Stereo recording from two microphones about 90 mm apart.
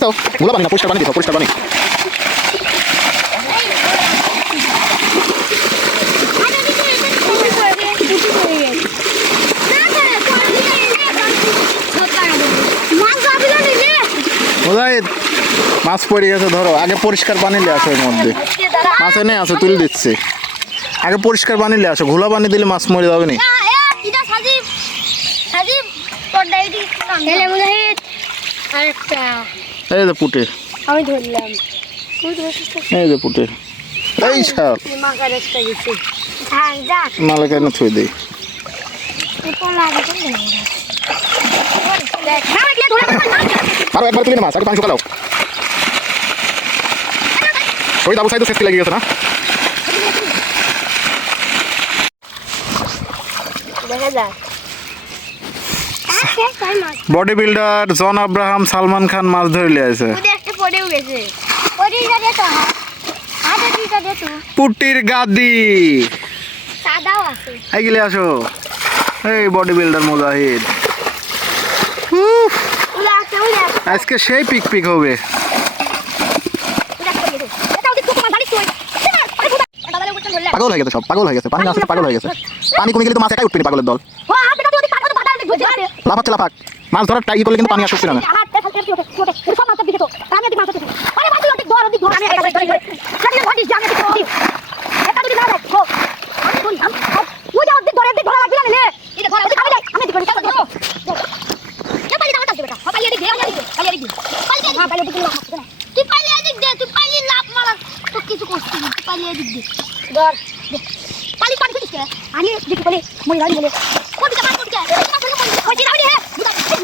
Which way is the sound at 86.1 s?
35° left (ahead or behind).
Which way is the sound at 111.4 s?
10° right (ahead or behind).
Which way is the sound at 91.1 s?
80° left.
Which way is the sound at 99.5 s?
35° left (ahead or behind).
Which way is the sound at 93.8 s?
Centre (ahead or behind).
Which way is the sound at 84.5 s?
Centre (ahead or behind).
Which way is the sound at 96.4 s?
40° left (ahead or behind).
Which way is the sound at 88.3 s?
70° left (ahead or behind).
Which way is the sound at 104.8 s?
15° left (ahead or behind).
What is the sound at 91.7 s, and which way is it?
A woman's voice, 90° left.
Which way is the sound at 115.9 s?
25° left (ahead or behind).